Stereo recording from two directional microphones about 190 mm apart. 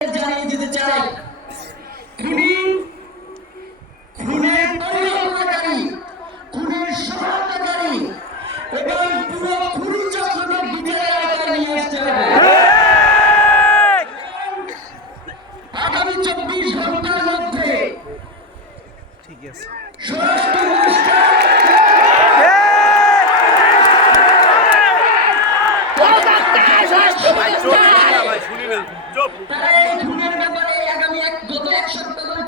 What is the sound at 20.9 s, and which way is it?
Crowd, 60° right (ahead or behind).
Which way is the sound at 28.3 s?
10° right (ahead or behind).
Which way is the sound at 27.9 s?
30° right (ahead or behind).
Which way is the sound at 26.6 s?
50° right (ahead or behind).